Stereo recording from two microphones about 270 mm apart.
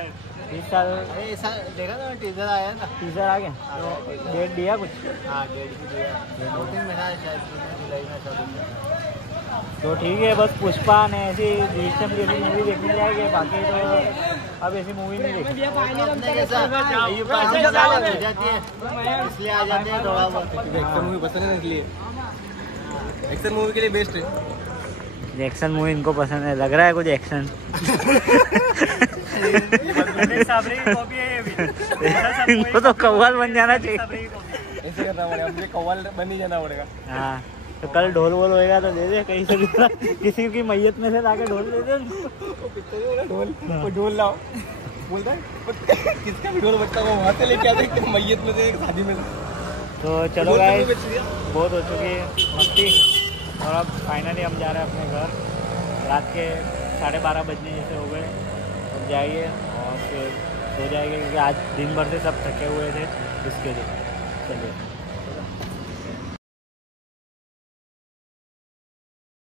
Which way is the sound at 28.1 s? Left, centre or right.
Left.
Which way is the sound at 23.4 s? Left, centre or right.
Centre.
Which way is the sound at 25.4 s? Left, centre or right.
Centre.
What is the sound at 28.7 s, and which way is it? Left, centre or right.
Speech, centre.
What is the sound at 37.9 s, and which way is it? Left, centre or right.
Speech, centre.